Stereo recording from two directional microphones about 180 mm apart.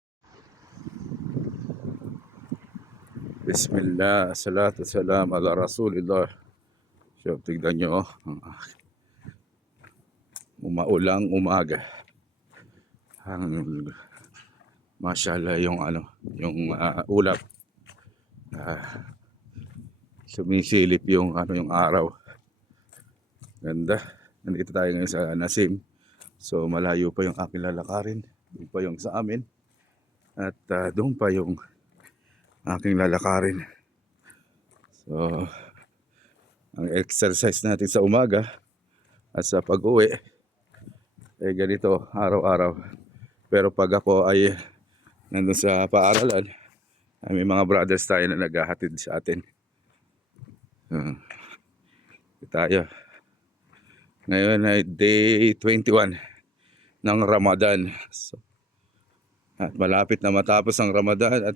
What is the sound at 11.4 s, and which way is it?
Speech, 20° right (ahead or behind).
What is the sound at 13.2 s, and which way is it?
Speech, 20° right (ahead or behind).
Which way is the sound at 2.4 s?
10° right (ahead or behind).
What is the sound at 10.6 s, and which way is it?
Speech, 35° right (ahead or behind).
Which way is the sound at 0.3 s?
20° right (ahead or behind).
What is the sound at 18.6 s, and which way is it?
Speech, 20° right (ahead or behind).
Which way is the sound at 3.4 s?
20° right (ahead or behind).